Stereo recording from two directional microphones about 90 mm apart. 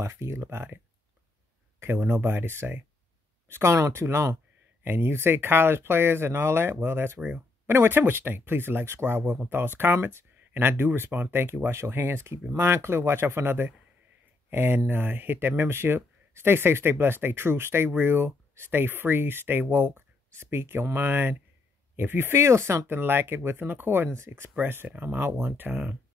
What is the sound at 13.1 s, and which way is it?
Speech, 25° right (ahead or behind).